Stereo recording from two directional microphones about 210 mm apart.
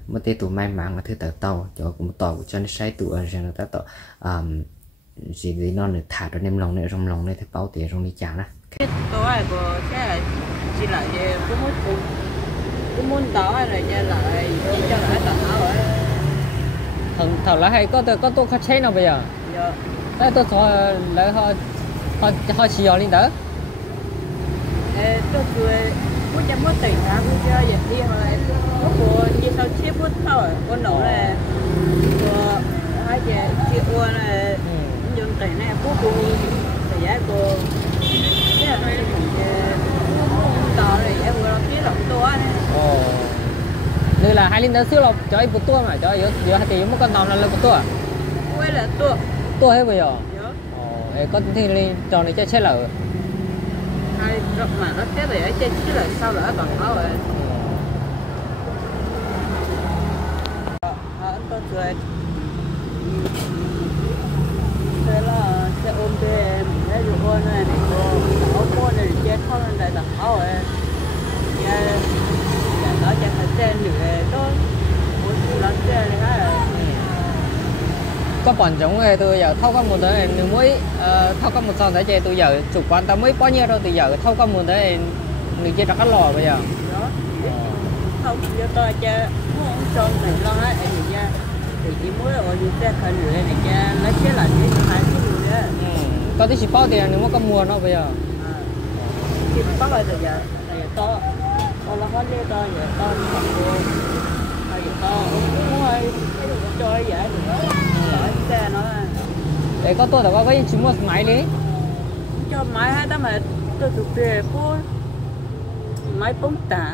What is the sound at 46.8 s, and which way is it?
Speech, 45° left (ahead or behind).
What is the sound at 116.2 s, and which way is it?
Speech, 10° left (ahead or behind).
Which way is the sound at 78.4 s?
45° left (ahead or behind).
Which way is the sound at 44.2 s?
45° left (ahead or behind).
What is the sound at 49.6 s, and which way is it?
Speech, 40° left (ahead or behind).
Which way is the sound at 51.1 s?
40° left (ahead or behind).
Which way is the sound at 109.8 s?
40° left (ahead or behind).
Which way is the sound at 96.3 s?
45° left (ahead or behind).